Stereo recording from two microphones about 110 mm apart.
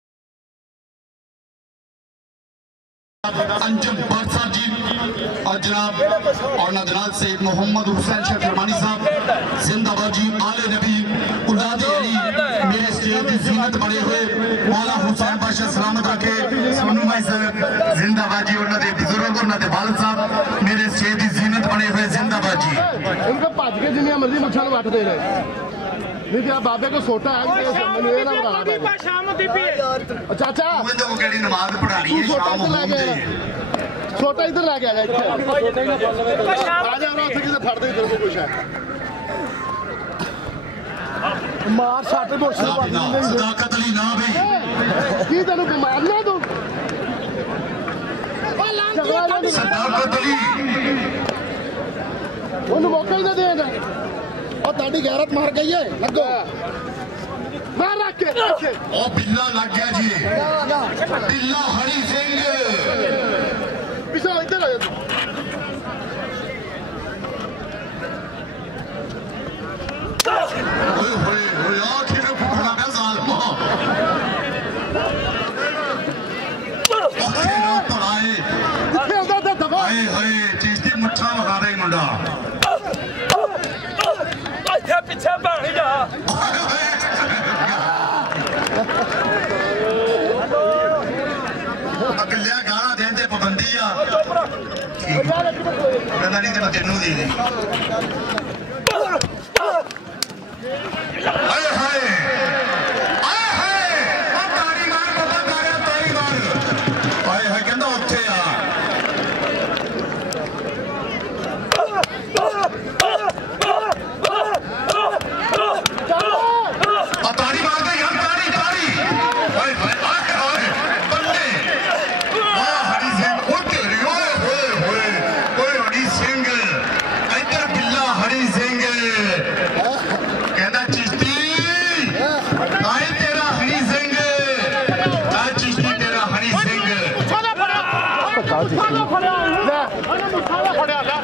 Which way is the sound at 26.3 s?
45° left (ahead or behind).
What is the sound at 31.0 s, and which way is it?
A man's voice, 10° right (ahead or behind).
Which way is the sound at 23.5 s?
40° left (ahead or behind).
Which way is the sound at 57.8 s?
45° left (ahead or behind).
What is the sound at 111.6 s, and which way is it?
Chop, 5° right (ahead or behind).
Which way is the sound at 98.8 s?
5° right (ahead or behind).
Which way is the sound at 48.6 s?
45° right (ahead or behind).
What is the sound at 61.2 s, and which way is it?
A man's voice, 50° right (ahead or behind).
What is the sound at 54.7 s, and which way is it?
A man's voice, 50° right (ahead or behind).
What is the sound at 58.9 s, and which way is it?
A man's voice, 45° right (ahead or behind).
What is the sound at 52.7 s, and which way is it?
Speech, 45° left (ahead or behind).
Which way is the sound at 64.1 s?
40° left (ahead or behind).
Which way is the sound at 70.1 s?
Centre (ahead or behind).